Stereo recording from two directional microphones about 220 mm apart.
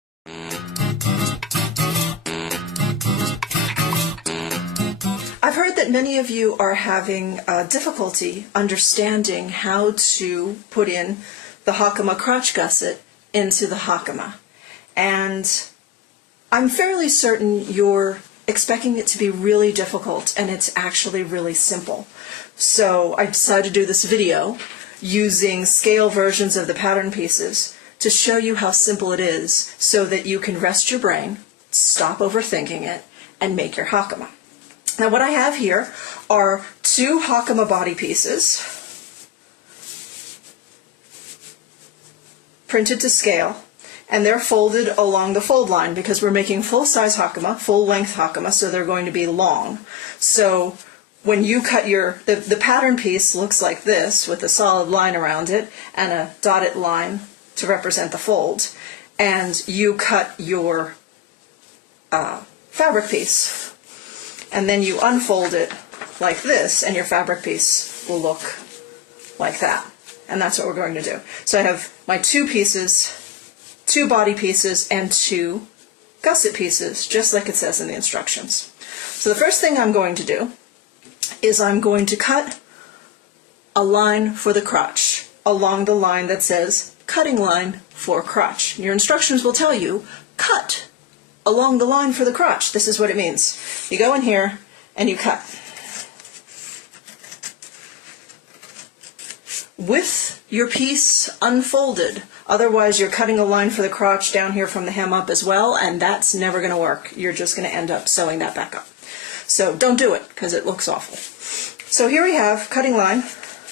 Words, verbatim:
I've heard that many of you are having uh, difficulty understanding how to put in the Hakama crotch gusset into the Hakama. And I'm fairly certain you're expecting it to be really difficult, and it's actually really simple. So I decided to do this video using scale versions of the pattern pieces to show you how simple it is so that you can rest your brain, stop overthinking it, and make your Hakama. Now what I have here are two Hakama body pieces printed to scale, and they're folded along the fold line because we're making full-size Hakama, full-length Hakama, so they're going to be long. So when you cut your, the, the pattern piece looks like this with a solid line around it and a dotted line to represent the fold, and you cut your uh, fabric piece, and then you unfold it like this, and your fabric piece will look like that. And that's what we're going to do. So I have my two pieces, two body pieces, and two gusset pieces, just like it says in the instructions. So the first thing I'm going to do is I'm going to cut a line for the crotch along the line that says cutting line for crotch. Your instructions will tell you cut along the line for the crotch. This is what it means. You go in here and you cut. With your piece unfolded, otherwise you're cutting a line for the crotch down here from the hem up as well, and that's never going to work. You're just going to end up sewing that back up. So don't do it because it looks awful. So here we have cutting line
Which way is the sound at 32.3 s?
40° right (ahead or behind).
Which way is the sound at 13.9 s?
40° right (ahead or behind).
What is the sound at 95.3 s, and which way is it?
Speech, 35° right (ahead or behind).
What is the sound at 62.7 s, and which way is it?
A woman's voice, 40° right (ahead or behind).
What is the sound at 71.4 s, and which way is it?
A woman's voice, 35° right (ahead or behind).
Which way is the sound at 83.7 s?
45° right (ahead or behind).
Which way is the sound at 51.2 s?
40° right (ahead or behind).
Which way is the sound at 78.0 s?
40° right (ahead or behind).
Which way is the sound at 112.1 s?
40° right (ahead or behind).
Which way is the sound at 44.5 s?
40° right (ahead or behind).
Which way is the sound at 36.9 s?
40° right (ahead or behind).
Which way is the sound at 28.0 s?
40° right (ahead or behind).